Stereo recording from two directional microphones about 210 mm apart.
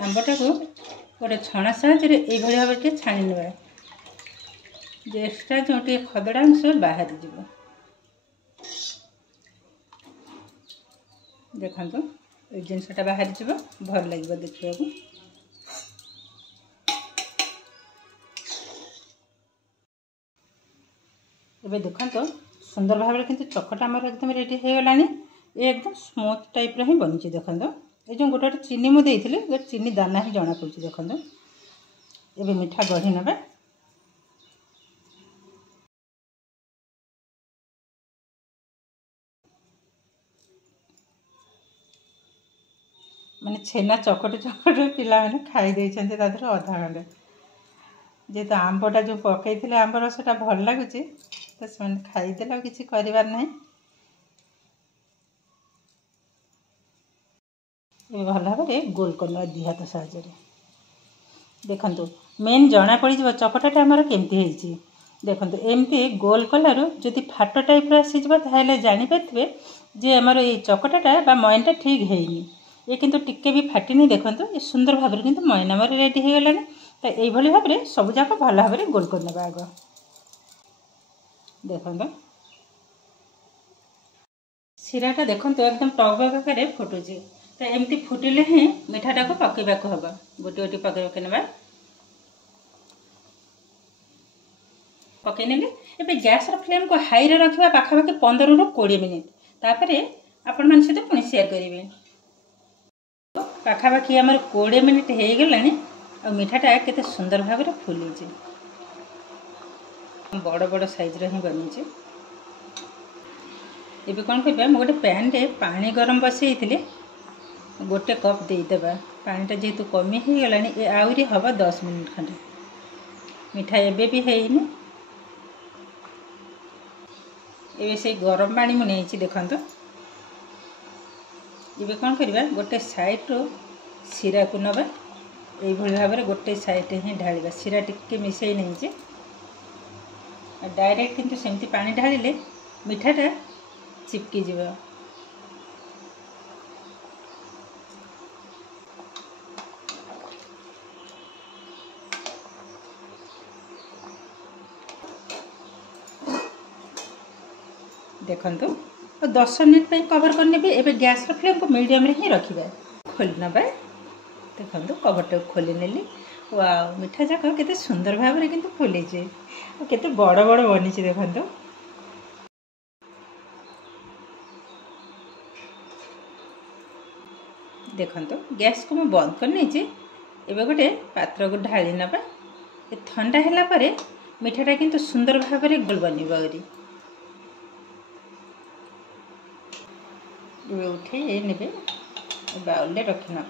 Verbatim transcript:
आंबटा को गोटे छणा साहाय्य ये भाव टे छाणी ना जे एक्सट्रा जो टे खदड़ा अंश बाहरी जीव देखो ये जिनसटा बाहरी जीव भल लगे देखा ये देखो सुंदर भाव में किंतु चकटा आम एकदम रेडी हो गला ये एकदम स्मूथ टाइप रो ही बनी देखो ये जो गोटे गोटे चीनी मुझे चीनी दाना ही जना पड़ी देखो ये मीठा गढ़ी ना माने छेना चकट चकट पिला मैंने खाई देते अधा खंडे जेहेतु आंबटा जो पकई आंब रसटा भल लगुच तो से खाईदे किसी करार ना ये भल भाव में गोल करना दी हाथ साहाय्य देखु मेन जना पड़ चकटाटा आमर केमती देखो एमती गोल कलर जदि फाट टाइप आसीज जापारे जे आमर ये चकटाटा मयनटा ठीक है ये किंतु टिके भी फाटिनी देखो ये सुंदर भाव में किंतु मयन आमर रेडी हो गलानी तो यही भाव में सबूक भल भाव में गोल करने आग देखो सीराटा देखो एकदम टक प्रकार फुटुची तो एमती फुटिले ही मिठाटा को पकेबा को हम गोटे गोटे पके पके ना पकई ने ए गैस फ्लेम को हाई रे रखा पाखापाखि पंद्रह रु कोड़े मिनिट तापर आपण मान सहित पुणी शेयर करेंगे पाखापाखि आमर कोड़े मिनिट हो गला और मिठाटा केते सुंदर भाव में फुली बड़ बड़ साइज ही बनी ये कौन कह गोटे पैन रे पानी गरम बसई गोटे कप देदेबा पानीटा जेहेतु कमी हो गला ये आहरी हम दस मिनिट खंडे मिठा एबे भी हैनी ये से गरम पानी मुझे देखो ये कौन करवा गोटे साइड रो सीरा को नवा ये भाव में गोटे साइड ही ढालिबा सीरा टिके मिसई नहीं डायरेक्ट किंतु सेमती पानी ढालिले मिठाटा चिपकी जीव देखो तो दस मिनिट पे कवर करने भी एबे गैस फ्लेम को मीडियम रे ही रखिबा खोली नबा देखो कवरटा खोली नेली वाओ मिठा जाक केते सुंदर भाव रे किंतु फुली जे और केते बड़ बड़ बनी देखो देखो गैस को मैं बंद कर नहीं एबे गोटे पात्र को ढाली नबा ए ठंडा हैला परे मिठाटा किंतु सुंदर भाव में गोल बनिबा ओरी उठे ने बाउल रखी ना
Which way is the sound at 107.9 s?
40° left (ahead or behind).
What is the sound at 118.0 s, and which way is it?
A woman's voice, 45° left (ahead or behind).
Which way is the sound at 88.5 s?
50° left (ahead or behind).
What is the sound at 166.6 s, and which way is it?
A woman's voice, 45° left (ahead or behind).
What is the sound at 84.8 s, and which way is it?
Speech, 10° left (ahead or behind).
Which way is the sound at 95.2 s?
50° left (ahead or behind).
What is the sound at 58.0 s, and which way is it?
Speech, 30° left (ahead or behind).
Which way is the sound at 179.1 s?
45° left (ahead or behind).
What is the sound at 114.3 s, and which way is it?
A woman's voice, 45° left (ahead or behind).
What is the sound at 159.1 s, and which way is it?
A woman's voice, 50° left (ahead or behind).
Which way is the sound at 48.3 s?
30° left (ahead or behind).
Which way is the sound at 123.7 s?
45° left (ahead or behind).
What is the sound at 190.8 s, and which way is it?
Speech, 40° left (ahead or behind).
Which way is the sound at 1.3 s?
40° left (ahead or behind).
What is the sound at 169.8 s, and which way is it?
Speech, 25° left (ahead or behind).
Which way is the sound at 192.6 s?
40° left (ahead or behind).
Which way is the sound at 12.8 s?
40° left (ahead or behind).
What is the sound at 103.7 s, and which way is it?
A woman's voice, 45° left (ahead or behind).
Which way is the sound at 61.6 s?
25° left (ahead or behind).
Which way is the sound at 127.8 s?
45° left (ahead or behind).